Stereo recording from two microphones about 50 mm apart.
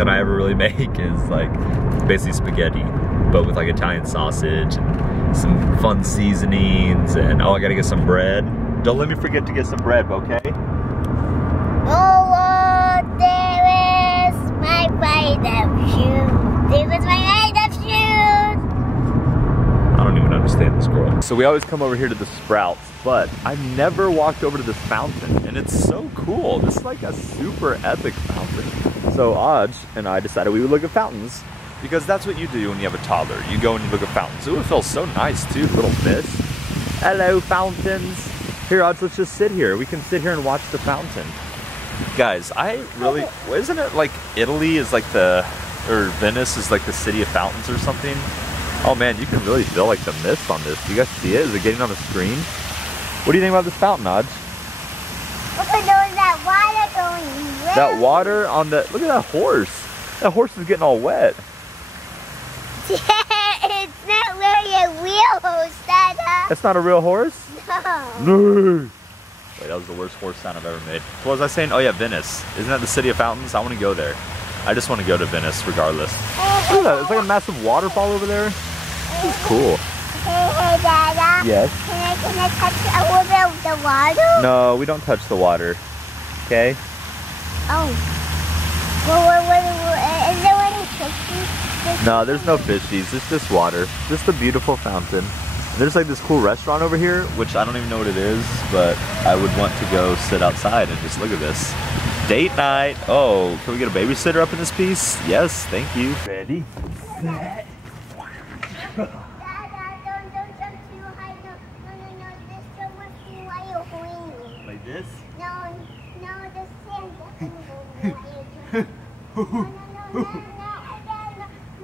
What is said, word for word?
that I ever really make is like basically spaghetti, but with like Italian sausage and some fun seasonings, and oh, I gotta get some bread. Don't let me forget to get some bread, okay? Oh, oh there is my made-up shoes. There was my made-up shoes. I don't even understand this girl. So we always come over here to the Sprouts, but I've never walked over to this fountain, and it's so cool. This is like a super epic fountain. So Aj and I decided we would look at fountains, because that's what you do when you have a toddler. You go and you look at fountains. Ooh, it feels so nice too, little fish. Hello, fountains. Here, Aj, let's just sit here. We can sit here and watch the fountain. Guys, I really, isn't it like Italy is like the, or Venice is like the city of fountains or something? Oh man, you can really feel like the mist on this. Do you guys see it? Is it getting on the screen? What do you think about this fountain, Aj? Look at that water going really. That water on the, look at that horse. That horse is getting all wet. Yeah, it's not really a real horse, Dada. That's not a real horse? No. No. Wait, that was the worst horse sound I've ever made. What was I saying? Oh yeah, Venice. Isn't that the city of fountains? I want to go there. I just want to go to Venice regardless. Look at that. It's like a massive waterfall over there. This is cool. Hey, hey, Dada. Yes? Can I, can I touch a little bit of the water? No, we don't touch the water. Okay? Oh. Well, what, what, what, is there any fishies? No, there's no fishies. It's just water. Just a beautiful fountain. There's like this cool restaurant over here, which I don't even know what it is, but I would want to go sit outside and just look at this. Date night. Oh, can we get a babysitter up in this piece? Yes, thank you. Ready? Set. Dada, don't, don't jump too high. No, no, no, no. This so much too while you're holding. Like this? No, no, the sand. No, no, no, no, no, no.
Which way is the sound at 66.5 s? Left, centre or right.
Right.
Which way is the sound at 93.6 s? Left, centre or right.
Right.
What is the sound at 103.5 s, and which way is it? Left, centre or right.
Speech, centre.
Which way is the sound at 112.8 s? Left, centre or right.
Centre.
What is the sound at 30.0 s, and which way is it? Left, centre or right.
Speech, right.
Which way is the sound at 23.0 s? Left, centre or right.
Right.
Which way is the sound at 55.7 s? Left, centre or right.
Centre.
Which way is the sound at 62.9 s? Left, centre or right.
Centre.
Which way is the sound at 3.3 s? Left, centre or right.
Centre.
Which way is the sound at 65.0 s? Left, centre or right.
Centre.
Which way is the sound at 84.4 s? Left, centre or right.
Right.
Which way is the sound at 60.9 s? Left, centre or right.
Right.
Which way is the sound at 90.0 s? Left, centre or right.
Right.